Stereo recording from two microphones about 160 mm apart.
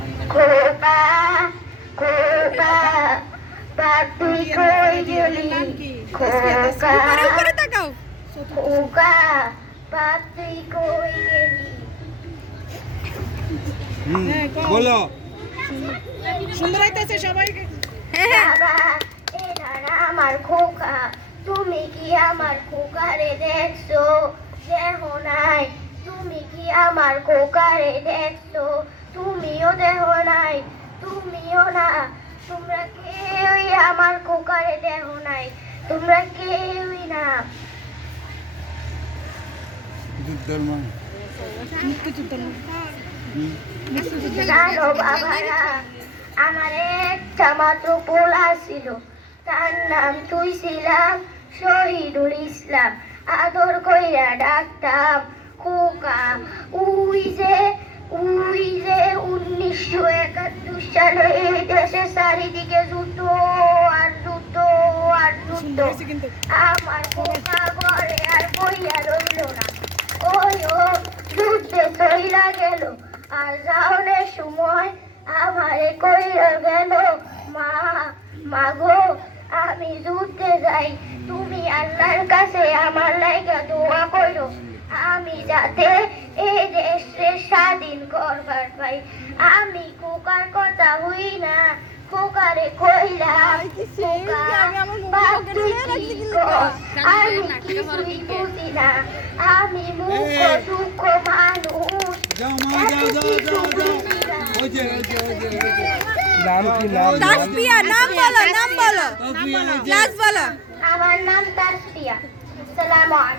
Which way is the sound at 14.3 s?
65° right (ahead or behind).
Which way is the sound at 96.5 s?
15° left (ahead or behind).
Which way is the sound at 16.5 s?
80° right.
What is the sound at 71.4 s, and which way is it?
Child singing, 20° right (ahead or behind).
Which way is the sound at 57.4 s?
20° right (ahead or behind).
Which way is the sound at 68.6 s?
20° right (ahead or behind).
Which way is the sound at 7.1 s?
5° right (ahead or behind).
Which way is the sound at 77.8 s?
25° right (ahead or behind).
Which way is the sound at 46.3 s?
15° right (ahead or behind).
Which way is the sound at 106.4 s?
55° left (ahead or behind).